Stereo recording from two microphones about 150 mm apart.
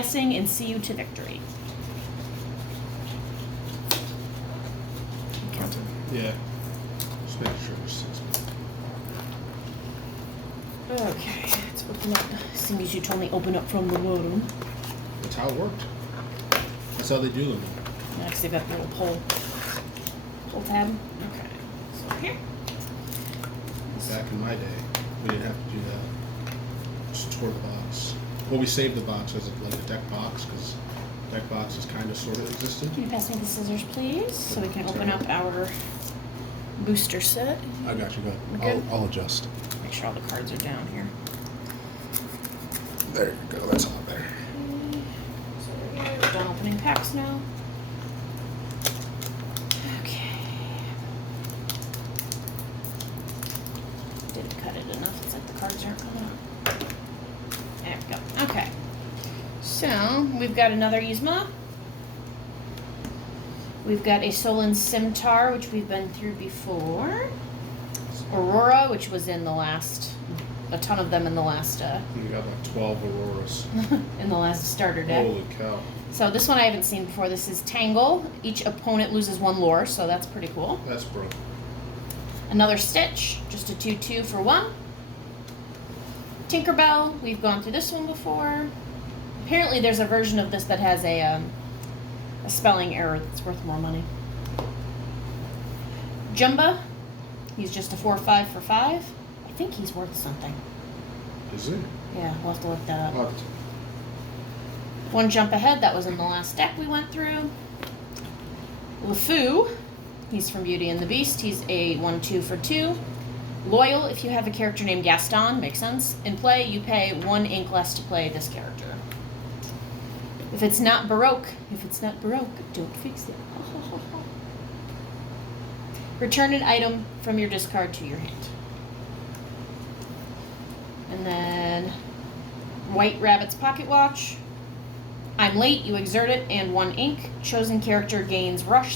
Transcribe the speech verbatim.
blessing and see you to victory. Counting. Yeah. Just make sure this is. Okay, let's open up. Seeing as you told me open up from the bottom. That's how it worked. That's how they do them. Next, they've got the little pull, pull tab. Okay, so here. Back in my day, we didn't have to do that. Just tore the box. Well, we saved the box as a, like a deck box because deck boxes kind of sort of existed. Can you pass me the scissors, please, so we can open up our booster set? I got you. Go. I'll, I'll adjust. Make sure all the cards are down here. There you go. That's all there. Okay. So there we go. We're done opening packs now. Okay. Didn't cut it enough. It's like the cards aren't coming up. There we go. Okay. So we've got another Yzma. We've got a Solon Scimitar, which we've been through before. Aurora, which was in the last, a ton of them in the last. Uh, we got like twelve Auroras. in the last starter deck. Holy cow. So this one I haven't seen before. This is Tangle. Each opponent loses one lore, so that's pretty cool. That's broken. Another Stitch, just a two two for one. Tinkerbell, we've gone through this one before. Apparently there's a version of this that has a, um, a spelling error that's worth more money. Jumba, he's just a four five for five. I think he's worth something. Is he? Yeah, we'll have to look that up. What? One Jump Ahead, that was in the last deck we went through. LeFou, he's from Beauty and the Beast. He's a one two for two. Loyal, if you have a character named Gaston, makes sense. In play, you pay one ink less to play this character. If it's not Baroque, if it's not Baroque, don't fix it. Return an item from your discard to your hand. And then White Rabbit's Pocket Watch. I'm late, you exert it, and one ink. Chosen character gains Rush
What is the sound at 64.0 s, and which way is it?
A woman's voice, 70° left (ahead or behind).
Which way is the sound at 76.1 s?
70° left (ahead or behind).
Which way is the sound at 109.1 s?
65° left (ahead or behind).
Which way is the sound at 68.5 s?
70° left (ahead or behind).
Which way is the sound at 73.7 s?
70° left (ahead or behind).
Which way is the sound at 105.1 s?
65° left (ahead or behind).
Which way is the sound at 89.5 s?
65° left (ahead or behind).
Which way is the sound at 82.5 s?
70° left (ahead or behind).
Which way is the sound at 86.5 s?
70° left (ahead or behind).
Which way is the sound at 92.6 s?
65° left (ahead or behind).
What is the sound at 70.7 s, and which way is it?
A woman's voice, 70° left (ahead or behind).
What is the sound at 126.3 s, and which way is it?
A woman's voice, 70° left (ahead or behind).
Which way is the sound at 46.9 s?
75° left (ahead or behind).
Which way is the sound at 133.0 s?
70° left (ahead or behind).